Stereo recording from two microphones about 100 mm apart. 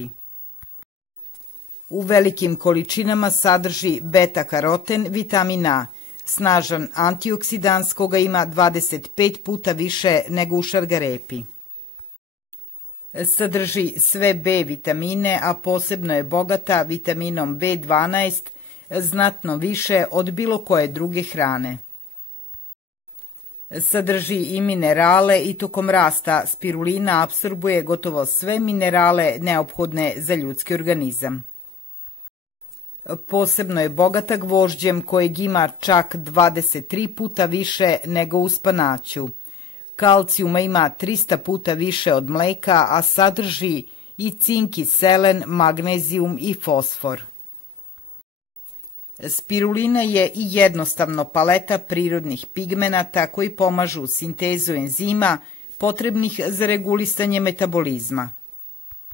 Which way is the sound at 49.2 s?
30° left (ahead or behind).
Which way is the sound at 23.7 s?
15° left (ahead or behind).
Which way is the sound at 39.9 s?
35° left (ahead or behind).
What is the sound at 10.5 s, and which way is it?
Speech, 50° left (ahead or behind).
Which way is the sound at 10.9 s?
35° left (ahead or behind).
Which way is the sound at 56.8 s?
30° left (ahead or behind).